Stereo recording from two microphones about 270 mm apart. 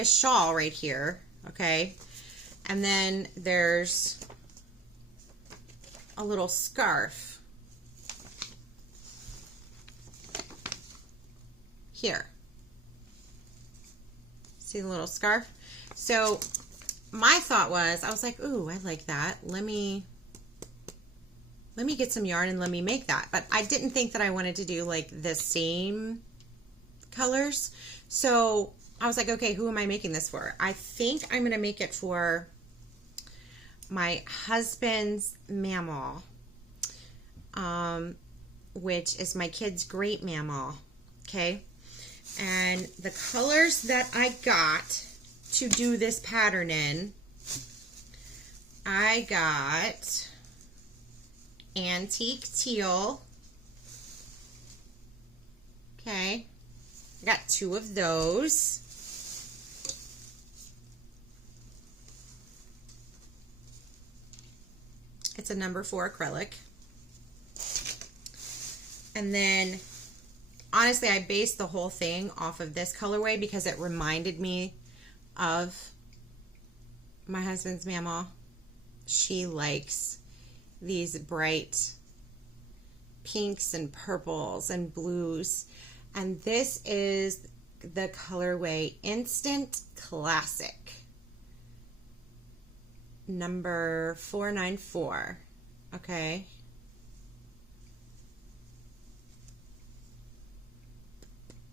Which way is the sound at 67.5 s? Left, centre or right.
Right.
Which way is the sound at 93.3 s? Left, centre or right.
Centre.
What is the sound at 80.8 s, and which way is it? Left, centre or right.
A woman's voice, centre.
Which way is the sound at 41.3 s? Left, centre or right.
Centre.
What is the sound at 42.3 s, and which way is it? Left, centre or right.
Speech, left.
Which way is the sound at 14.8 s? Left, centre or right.
Centre.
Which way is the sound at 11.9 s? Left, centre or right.
Centre.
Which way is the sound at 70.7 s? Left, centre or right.
Centre.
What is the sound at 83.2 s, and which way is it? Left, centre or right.
Speech, centre.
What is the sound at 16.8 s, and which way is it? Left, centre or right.
Speech, centre.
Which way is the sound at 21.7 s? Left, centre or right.
Centre.